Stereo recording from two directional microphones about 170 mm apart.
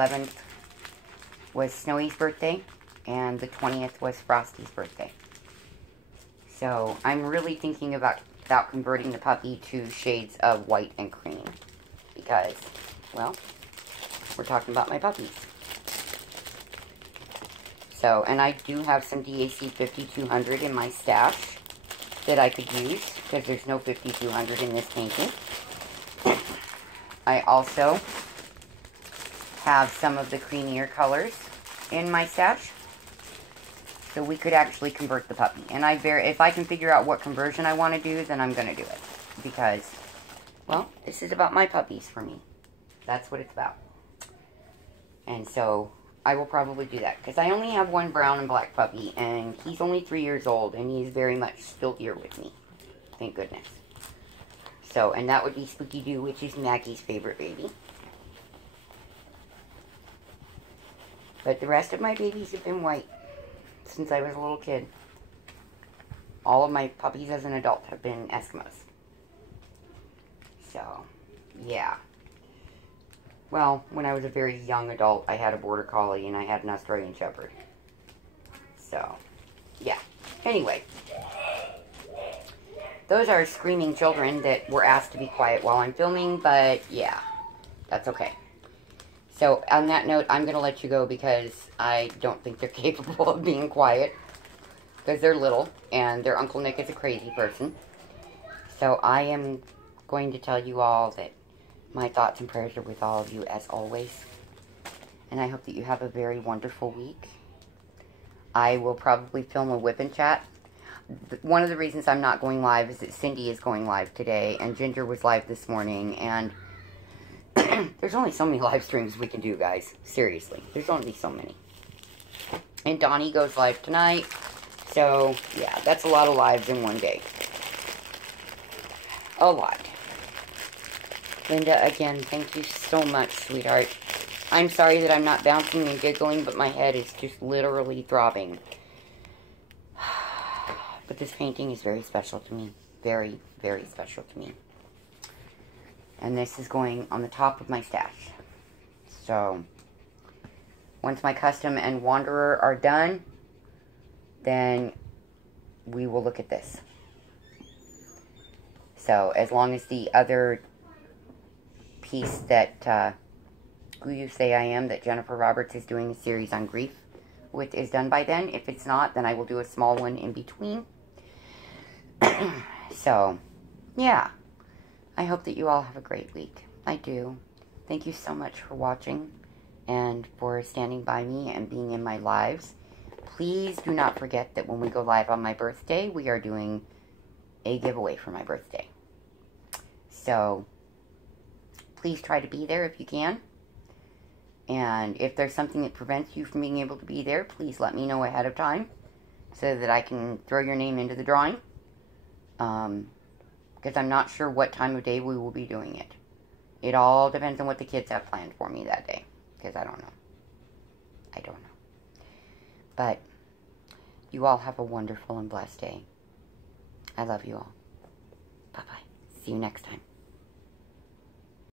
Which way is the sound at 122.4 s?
35° right (ahead or behind).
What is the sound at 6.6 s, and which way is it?
Speech, 10° right (ahead or behind).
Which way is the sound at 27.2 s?
25° right (ahead or behind).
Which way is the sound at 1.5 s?
15° right (ahead or behind).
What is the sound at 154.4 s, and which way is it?
Speech, 20° right (ahead or behind).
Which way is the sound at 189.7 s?
25° right (ahead or behind).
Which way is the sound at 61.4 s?
35° right (ahead or behind).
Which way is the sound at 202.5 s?
25° right (ahead or behind).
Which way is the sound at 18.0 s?
30° right (ahead or behind).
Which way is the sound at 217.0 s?
25° right (ahead or behind).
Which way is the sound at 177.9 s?
25° right (ahead or behind).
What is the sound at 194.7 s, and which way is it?
Speech, 20° right (ahead or behind).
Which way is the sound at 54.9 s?
35° right (ahead or behind).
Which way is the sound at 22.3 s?
35° right (ahead or behind).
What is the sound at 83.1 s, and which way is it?
Speech, 35° right (ahead or behind).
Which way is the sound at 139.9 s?
35° right (ahead or behind).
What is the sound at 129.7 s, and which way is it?
Crumpling, 50° right (ahead or behind).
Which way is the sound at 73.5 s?
35° right (ahead or behind).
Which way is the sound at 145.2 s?
30° right (ahead or behind).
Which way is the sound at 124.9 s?
40° right (ahead or behind).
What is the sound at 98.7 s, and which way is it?
Speech, 25° right (ahead or behind).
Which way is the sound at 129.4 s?
35° right (ahead or behind).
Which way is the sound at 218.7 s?
30° right (ahead or behind).